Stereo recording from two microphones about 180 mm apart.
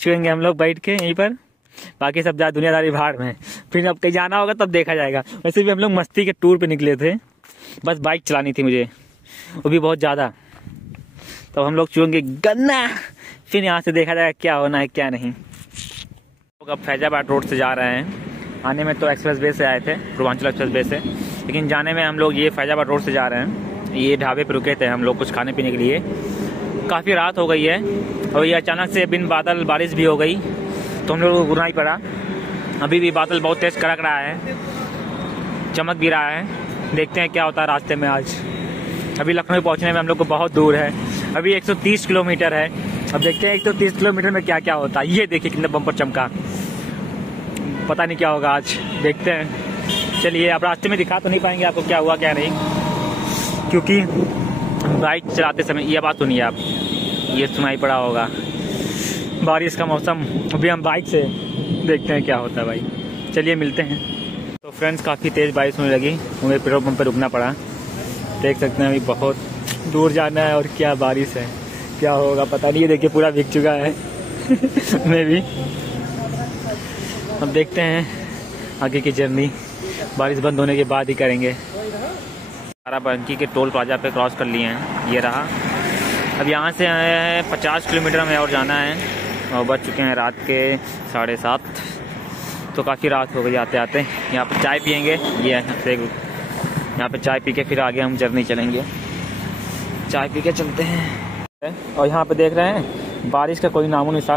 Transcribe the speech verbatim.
छुएंगे हम लोग बैठ के यहीं पर, बाकी सब जा दुनियादारी भाड़ में। फिर अब कहीं जाना होगा तब देखा जाएगा। वैसे भी हम लोग मस्ती के टूर पे निकले थे, बस बाइक चलानी थी मुझे, वो भी बहुत ज़्यादा। तो हम लोग चुएंगे गन्ना, फिर यहाँ से देखा जाएगा क्या होना है क्या नहीं। लोग अब फैजाबाद रोड से जा रहे हैं। आने में तो एक्सप्रेस वे से आए थे, पूर्वांचल एक्सप्रेस वे से, लेकिन जाने में हम लोग ये फैजाबाद रोड से जा रहे हैं। ये ढाबे पे रुके थे हम लोग कुछ खाने पीने के लिए। काफ़ी रात हो गई है और ये अचानक से बिन बादल बारिश भी हो गई, तो हम लोग को गुना ही पड़ा। अभी भी बादल बहुत तेज कड़क रहा है, चमक भी रहा है। देखते हैं क्या होता है रास्ते में आज। अभी लखनऊ पहुंचने में हम लोग को बहुत दूर है, अभी एक सौ तीस किलोमीटर है। अब देखते हैं एक सौ तीस किलोमीटर में क्या क्या होता है। ये देखिए कितना बम्पर चमका, पता नहीं क्या होगा आज, देखते हैं। चलिए, अब रास्ते में दिखा तो नहीं पाएंगे आपको क्या हुआ क्या नहीं, क्योंकि बाइक चलाते समय ये बात सुनिए आप, ये सुनाई पड़ा होगा बारिश का मौसम। अभी हम बाइक से देखते हैं क्या होता है भाई। चलिए मिलते हैं। तो फ्रेंड्स, काफ़ी तेज़ बारिश होने लगी, हमें पेट्रोल पंप पर रुकना पड़ा। देख सकते हैं अभी बहुत दूर जाना है और क्या बारिश है, क्या होगा पता नहीं। ये देखिए पूरा भीग चुका है मैं भी। अब देखते हैं आगे की जर्नी बारिश बंद होने के बाद ही करेंगे। बाराबंकी के टोल प्लाजा पे क्रॉस कर लिए हैं, ये रहा। अब यहाँ से पचास किलोमीटर हमें और जाना है और बज चुके हैं रात के साढ़े सात। तो काफ़ी रात हो गई आते आते। यहाँ पे चाय पियेंगे, ये है यहाँ पे चाय पी के फिर आगे हम जर्नी चलेंगे। चाय पी के चलते हैं। और यहाँ पे देख रहे हैं बारिश का कोई नामो निशान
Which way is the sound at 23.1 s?
15° right (ahead or behind).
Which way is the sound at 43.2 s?
20° right (ahead or behind).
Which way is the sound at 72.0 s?
20° right (ahead or behind).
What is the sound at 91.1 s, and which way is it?
Speech, 5° right (ahead or behind).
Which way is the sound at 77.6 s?
Centre (ahead or behind).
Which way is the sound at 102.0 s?
5° left (ahead or behind).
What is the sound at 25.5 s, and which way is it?
Speech, 10° left (ahead or behind).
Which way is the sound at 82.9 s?
Centre (ahead or behind).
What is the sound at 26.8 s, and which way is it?
Speech, 5° right (ahead or behind).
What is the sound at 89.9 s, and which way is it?
Speech, 15° right (ahead or behind).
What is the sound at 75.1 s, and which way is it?
Speech, centre (ahead or behind).